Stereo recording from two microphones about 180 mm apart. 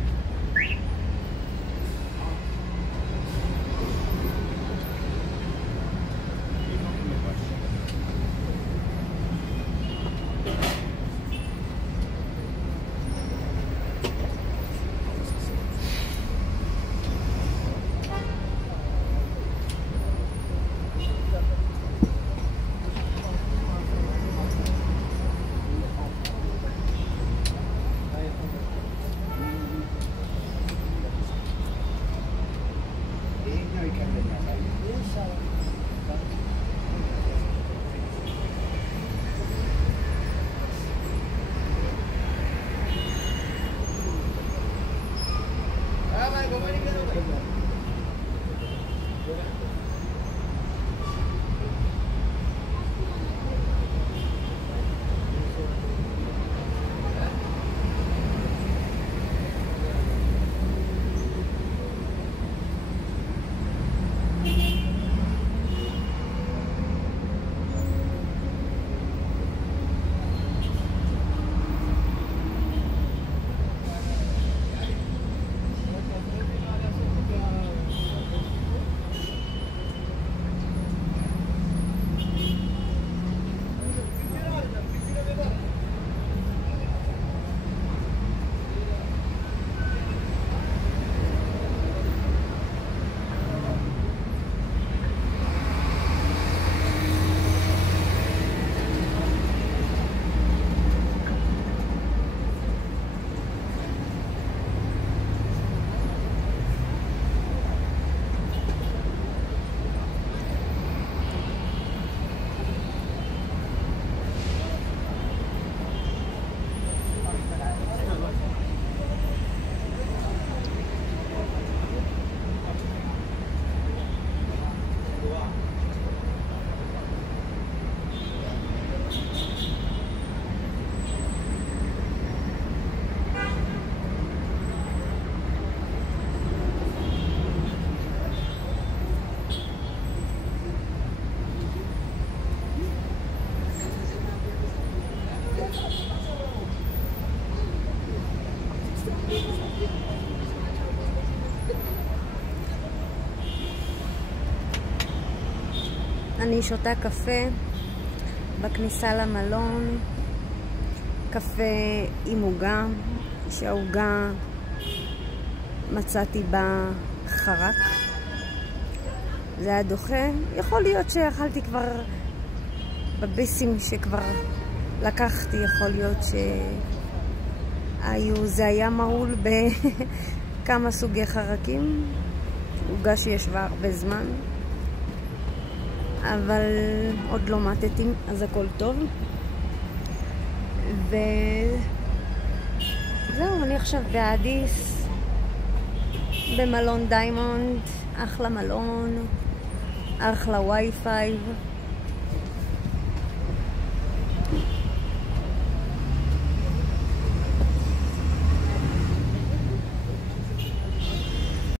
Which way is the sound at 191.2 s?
5° left (ahead or behind).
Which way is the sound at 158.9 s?
10° left (ahead or behind).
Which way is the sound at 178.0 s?
15° left (ahead or behind).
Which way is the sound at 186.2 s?
10° left (ahead or behind).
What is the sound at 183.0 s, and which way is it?
Speech, 15° left (ahead or behind).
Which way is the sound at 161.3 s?
15° left (ahead or behind).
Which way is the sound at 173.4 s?
15° left (ahead or behind).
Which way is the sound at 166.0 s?
15° left (ahead or behind).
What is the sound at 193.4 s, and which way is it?
Speech, 5° left (ahead or behind).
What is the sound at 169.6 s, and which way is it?
Speech, 15° left (ahead or behind).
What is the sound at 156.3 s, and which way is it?
Speech, 15° left (ahead or behind).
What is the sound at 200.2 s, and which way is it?
A woman's voice, 10° left (ahead or behind).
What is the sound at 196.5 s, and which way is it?
A woman's voice, centre (ahead or behind).